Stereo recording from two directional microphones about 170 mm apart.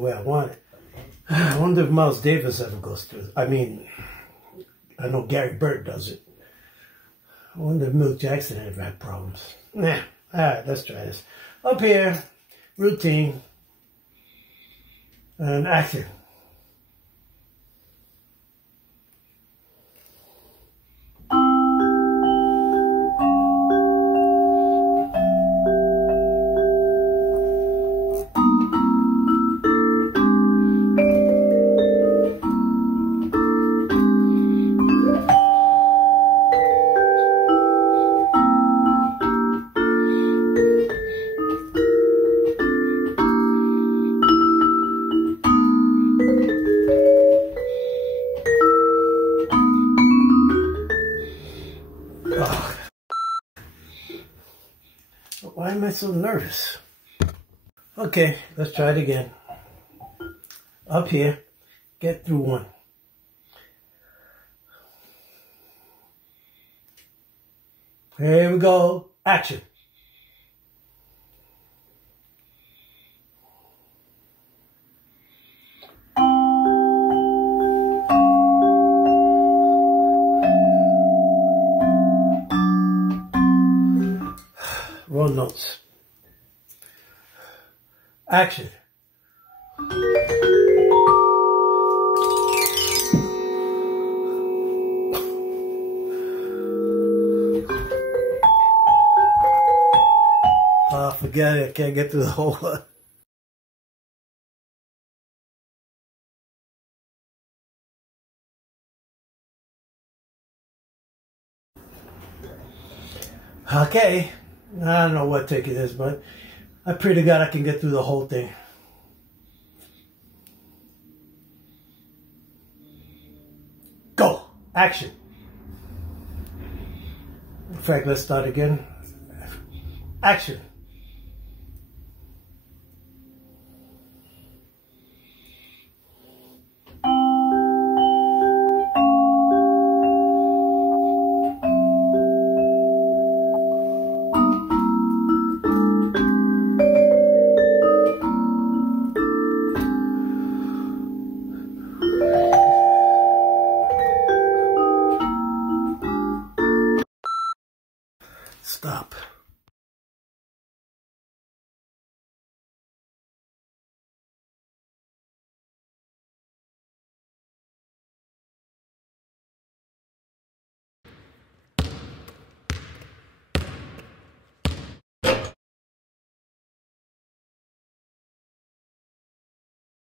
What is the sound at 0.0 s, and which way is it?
Speech, 15° right (ahead or behind).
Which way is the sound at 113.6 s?
20° right (ahead or behind).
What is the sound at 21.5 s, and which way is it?
Music, 25° left (ahead or behind).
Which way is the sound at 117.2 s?
15° right (ahead or behind).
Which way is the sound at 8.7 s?
20° right (ahead or behind).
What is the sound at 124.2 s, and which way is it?
Cough, 15° right (ahead or behind).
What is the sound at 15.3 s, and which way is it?
Speech, 20° right (ahead or behind).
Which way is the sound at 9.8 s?
10° right (ahead or behind).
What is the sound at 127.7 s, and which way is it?
Speech, 15° right (ahead or behind).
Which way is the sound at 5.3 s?
15° right (ahead or behind).